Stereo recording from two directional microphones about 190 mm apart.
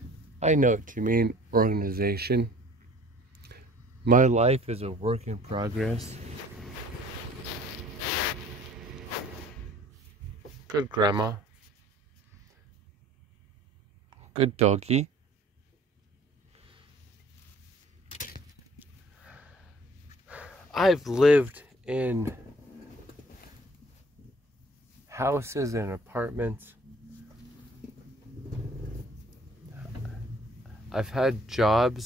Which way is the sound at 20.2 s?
5° right (ahead or behind).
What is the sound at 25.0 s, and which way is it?
Speech, 15° right (ahead or behind).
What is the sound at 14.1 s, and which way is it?
Speech, 30° right (ahead or behind).